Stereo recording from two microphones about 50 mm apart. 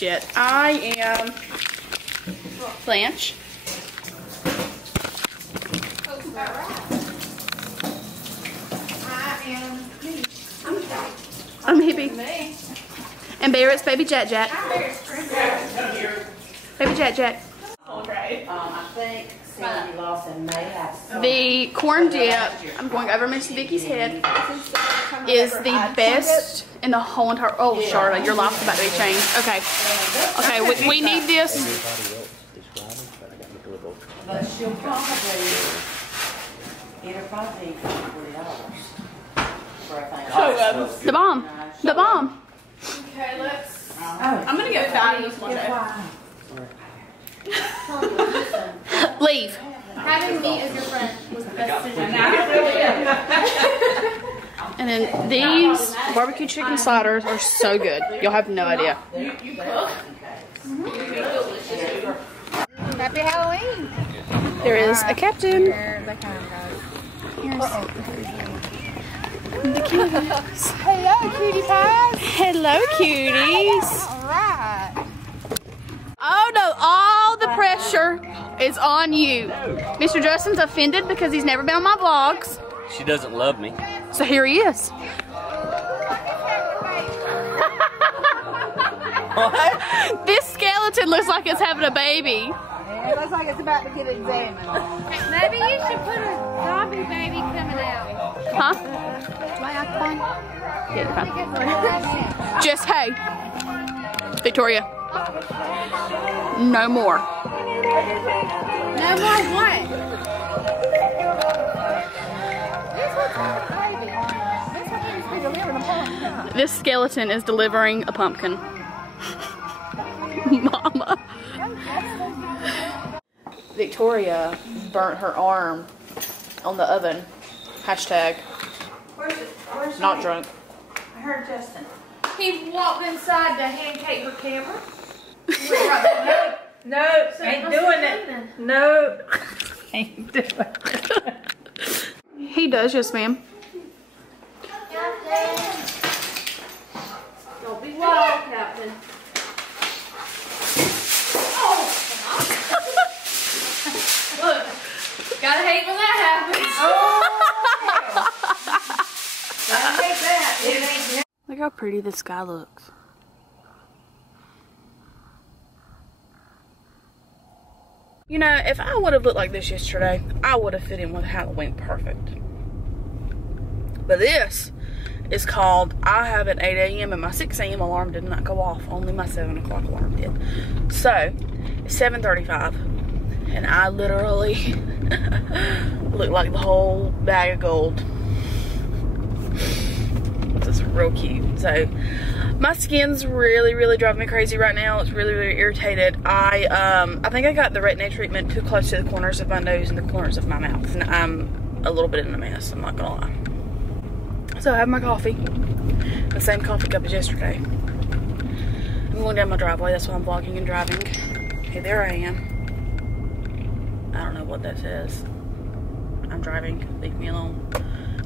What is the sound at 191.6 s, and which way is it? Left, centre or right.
Speech, centre.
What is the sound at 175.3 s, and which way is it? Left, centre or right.
Speech, centre.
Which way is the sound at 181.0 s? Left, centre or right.
Centre.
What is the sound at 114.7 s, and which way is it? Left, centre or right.
Chatter, right.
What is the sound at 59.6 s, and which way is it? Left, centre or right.
Speech, right.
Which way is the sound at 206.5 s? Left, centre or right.
Centre.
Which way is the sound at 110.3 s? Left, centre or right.
Right.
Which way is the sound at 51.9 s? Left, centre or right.
Right.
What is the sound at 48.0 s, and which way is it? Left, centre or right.
Chuckle, centre.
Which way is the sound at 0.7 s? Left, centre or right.
Right.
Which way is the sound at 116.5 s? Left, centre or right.
Centre.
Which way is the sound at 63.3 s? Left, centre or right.
Left.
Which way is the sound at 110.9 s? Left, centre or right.
Right.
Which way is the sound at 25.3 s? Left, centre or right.
Centre.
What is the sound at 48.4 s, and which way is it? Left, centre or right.
Chuckle, right.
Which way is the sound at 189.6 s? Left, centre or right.
Centre.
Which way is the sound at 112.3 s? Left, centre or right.
Centre.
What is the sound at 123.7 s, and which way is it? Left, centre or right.
Speech, centre.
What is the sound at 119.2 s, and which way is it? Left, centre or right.
Music, centre.